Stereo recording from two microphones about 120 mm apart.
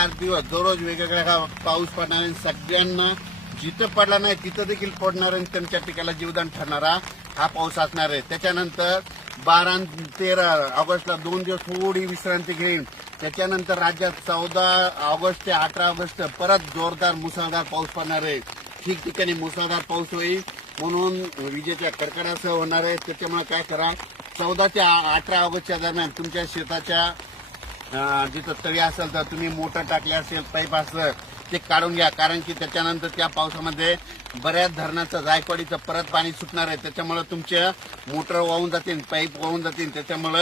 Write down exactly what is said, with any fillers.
आठ दिवस दररोज वेगवेगळ्या पाऊस पडणार आणि सगळ्यांना जिथं पडला नाही तिथं देखील पडणार आणि त्यांच्या पिकाला जीवदान ठरणारा हा पाऊस असणार आहे। त्याच्यानंतर बारा तेरा ऑगस्टला दोन दिवस थोडी विश्रांती घेईन। त्याच्यानंतर राज्यात चौदा ऑगस्ट ते अठरा ऑगस्ट परत जोरदार मुसळधार पाऊस पडणार आहे। ठिकठिकाणी मुसळधार पाऊस होईल म्हणून विजेच्या कडकडासह होणार आहे। त्याच्यामुळे काय करा, चौदा ते अठरा ऑगस्टच्या दरम्यान तुमच्या शेताच्या जिथं तळी असेल तर तुम्ही मोटर टाकले असेल, पाईप असेल ते काढून घ्या, कारण की त्याच्यानंतर त्या पावसामध्ये बऱ्याच धरणाचं जायकवाडीचं परत पाणी सुटणार आहे। त्याच्यामुळे तुमच्या मोटर वाहून जातील, पाईप वाहून जातील। त्याच्यामुळे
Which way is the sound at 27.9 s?
30° right (ahead or behind).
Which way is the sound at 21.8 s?
85° right.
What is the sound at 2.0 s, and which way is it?
Speech, 45° left (ahead or behind).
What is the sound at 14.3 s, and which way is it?
Speech, 15° right (ahead or behind).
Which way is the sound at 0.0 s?
15° left (ahead or behind).